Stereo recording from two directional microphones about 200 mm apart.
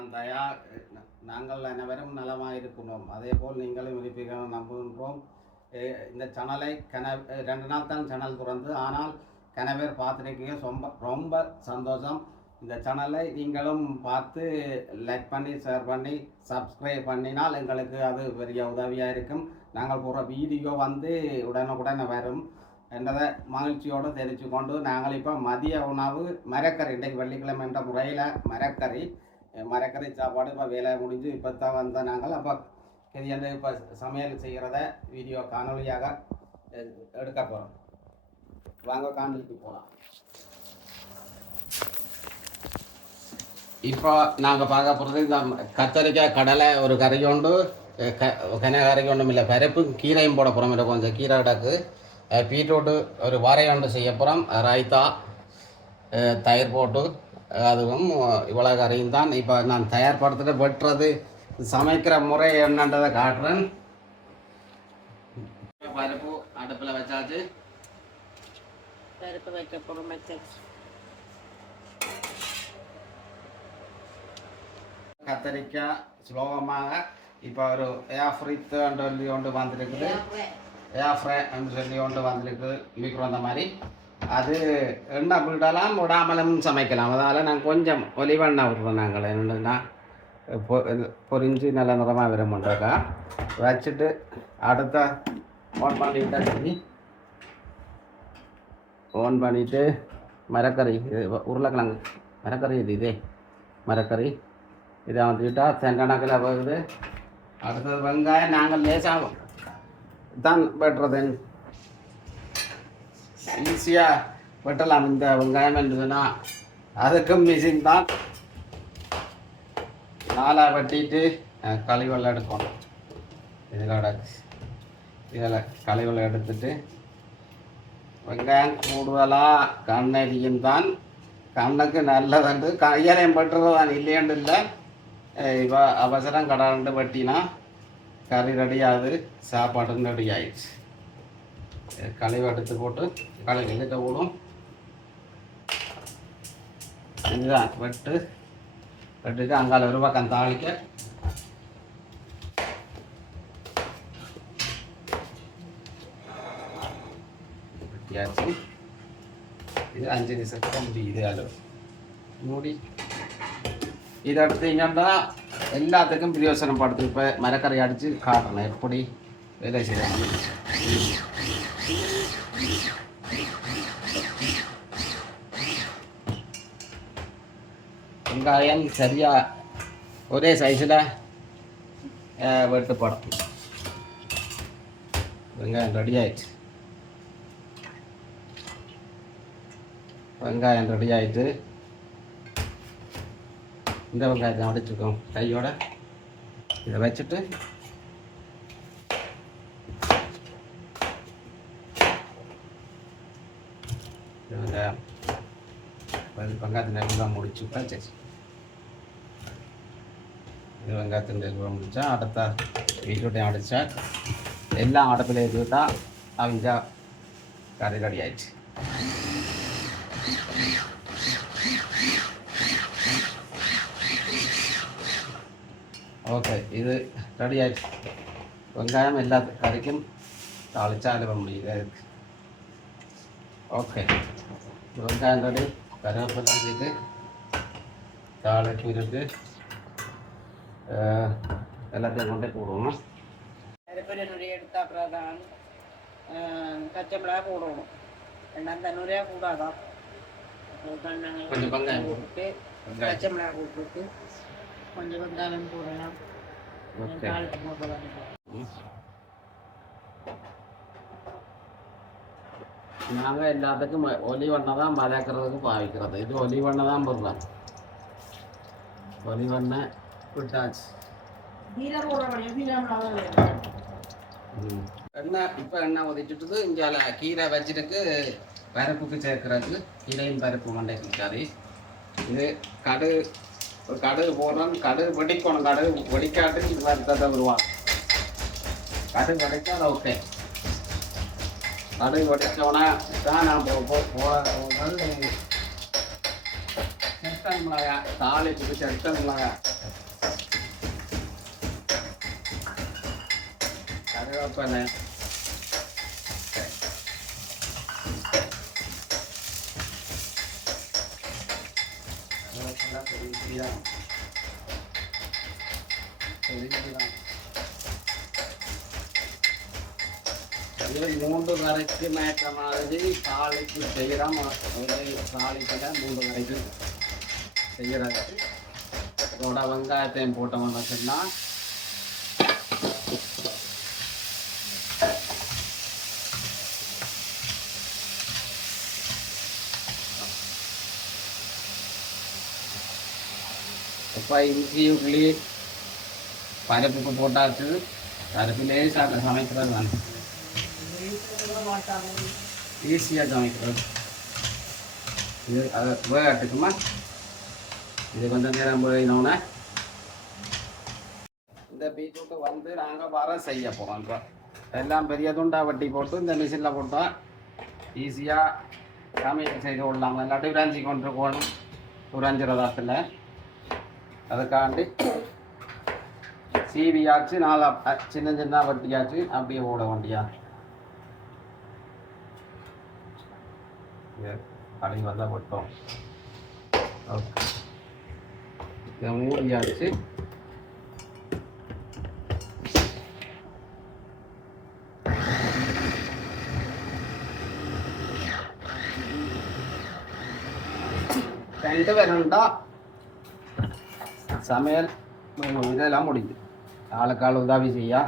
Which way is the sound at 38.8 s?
35° left (ahead or behind).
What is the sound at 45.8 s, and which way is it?
A man's voice, 30° right (ahead or behind).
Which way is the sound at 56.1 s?
20° right (ahead or behind).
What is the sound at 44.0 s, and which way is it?
Speech, centre (ahead or behind).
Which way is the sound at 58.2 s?
20° right (ahead or behind).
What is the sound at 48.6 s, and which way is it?
A man's voice, 25° right (ahead or behind).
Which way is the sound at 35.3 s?
40° left (ahead or behind).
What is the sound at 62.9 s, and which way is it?
Speech, 5° left (ahead or behind).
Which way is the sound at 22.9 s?
35° left (ahead or behind).